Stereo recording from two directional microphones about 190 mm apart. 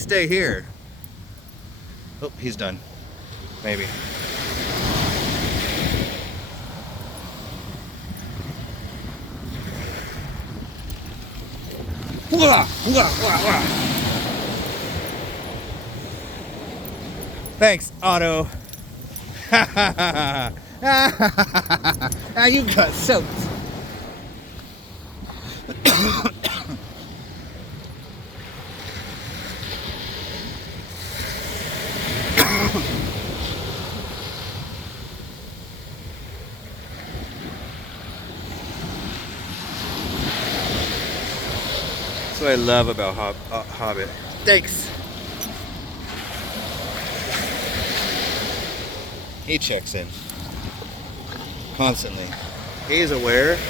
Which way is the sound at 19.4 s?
Centre (ahead or behind).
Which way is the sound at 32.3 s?
10° right (ahead or behind).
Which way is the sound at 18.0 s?
10° right (ahead or behind).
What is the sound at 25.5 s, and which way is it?
Cough, 40° right (ahead or behind).